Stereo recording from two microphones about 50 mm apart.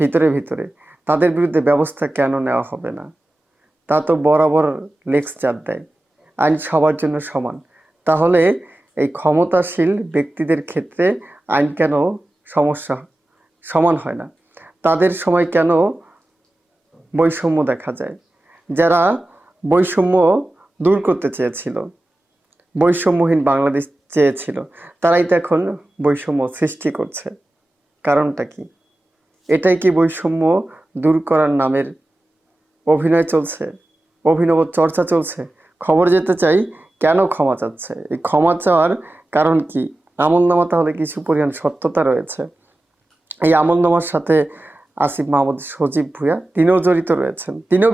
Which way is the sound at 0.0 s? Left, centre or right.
Right.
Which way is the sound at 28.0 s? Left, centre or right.
Right.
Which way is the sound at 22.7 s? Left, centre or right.
Right.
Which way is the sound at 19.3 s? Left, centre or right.
Right.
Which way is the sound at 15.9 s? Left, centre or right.
Centre.